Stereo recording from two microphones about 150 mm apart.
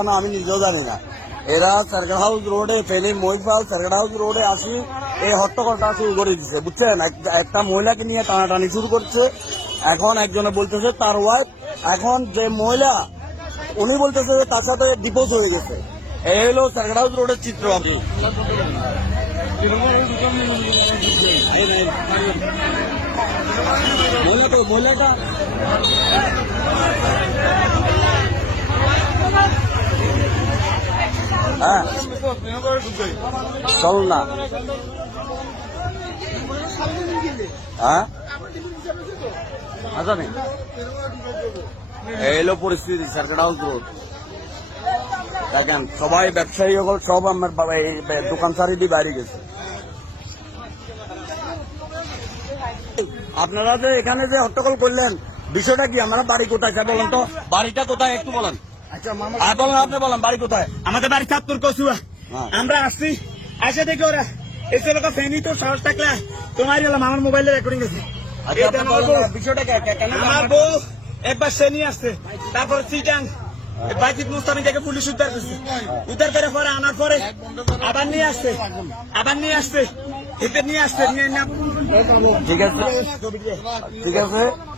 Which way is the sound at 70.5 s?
Centre (ahead or behind).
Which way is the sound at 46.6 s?
10° right (ahead or behind).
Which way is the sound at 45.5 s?
30° left (ahead or behind).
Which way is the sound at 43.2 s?
30° left (ahead or behind).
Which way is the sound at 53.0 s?
20° right (ahead or behind).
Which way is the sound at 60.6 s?
Centre (ahead or behind).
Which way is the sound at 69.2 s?
15° right (ahead or behind).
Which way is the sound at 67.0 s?
15° left (ahead or behind).